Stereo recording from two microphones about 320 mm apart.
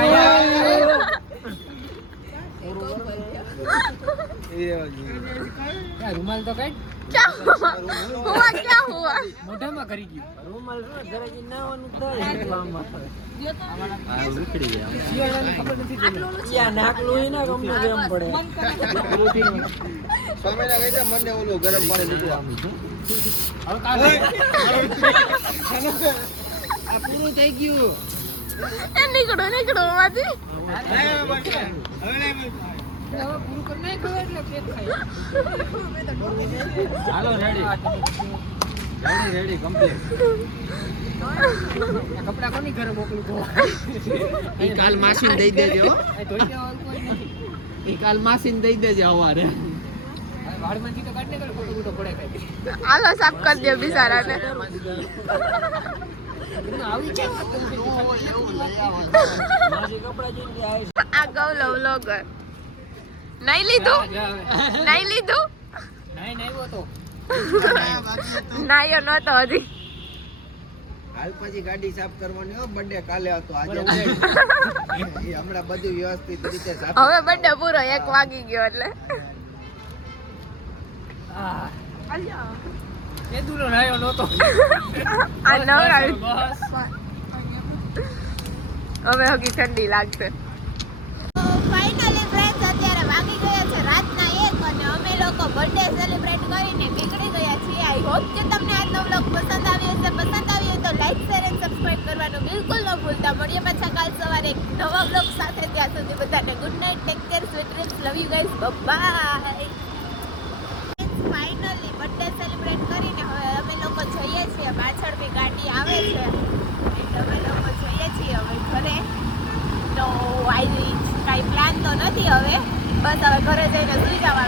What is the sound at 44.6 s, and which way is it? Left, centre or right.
Speech, right.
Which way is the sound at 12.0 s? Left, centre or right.
Left.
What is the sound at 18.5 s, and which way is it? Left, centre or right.
Speech, left.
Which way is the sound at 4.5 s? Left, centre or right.
Left.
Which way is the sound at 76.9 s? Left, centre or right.
Centre.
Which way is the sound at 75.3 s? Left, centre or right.
Left.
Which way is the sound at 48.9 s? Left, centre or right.
Right.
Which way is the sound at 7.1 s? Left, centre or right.
Centre.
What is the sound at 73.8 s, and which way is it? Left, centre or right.
Speech, centre.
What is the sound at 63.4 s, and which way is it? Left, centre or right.
A woman's voice, centre.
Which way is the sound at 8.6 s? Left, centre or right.
Centre.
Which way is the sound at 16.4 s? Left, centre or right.
Centre.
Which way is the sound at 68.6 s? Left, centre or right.
Centre.